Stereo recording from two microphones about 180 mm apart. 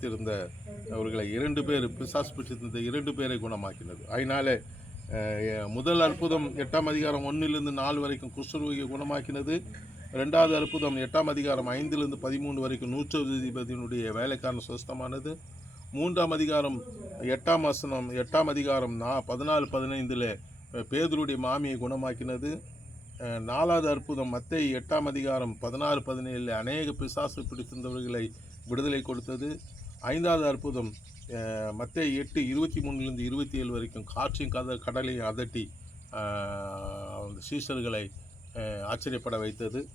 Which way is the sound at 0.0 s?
10° left (ahead or behind).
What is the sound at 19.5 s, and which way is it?
A man's voice, 40° left (ahead or behind).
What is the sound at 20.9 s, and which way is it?
A man's voice, 15° left (ahead or behind).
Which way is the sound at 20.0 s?
40° left (ahead or behind).